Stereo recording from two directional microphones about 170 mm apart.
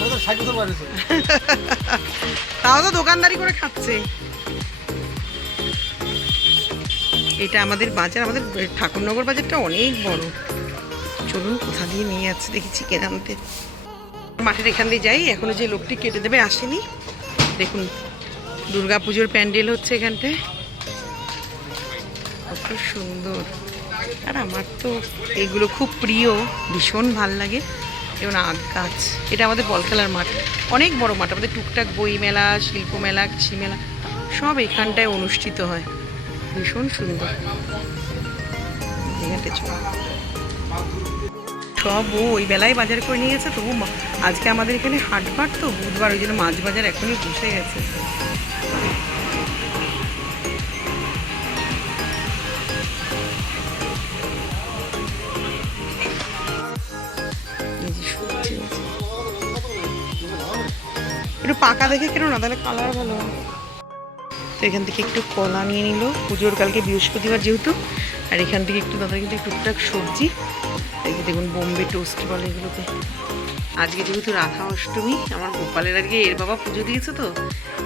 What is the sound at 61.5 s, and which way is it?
Speech, 20° right (ahead or behind).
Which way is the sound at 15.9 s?
10° left (ahead or behind).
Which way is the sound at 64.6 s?
Centre (ahead or behind).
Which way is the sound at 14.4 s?
Centre (ahead or behind).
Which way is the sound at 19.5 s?
5° right (ahead or behind).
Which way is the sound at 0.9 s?
10° right (ahead or behind).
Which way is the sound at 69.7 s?
15° right (ahead or behind).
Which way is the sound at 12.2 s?
10° right (ahead or behind).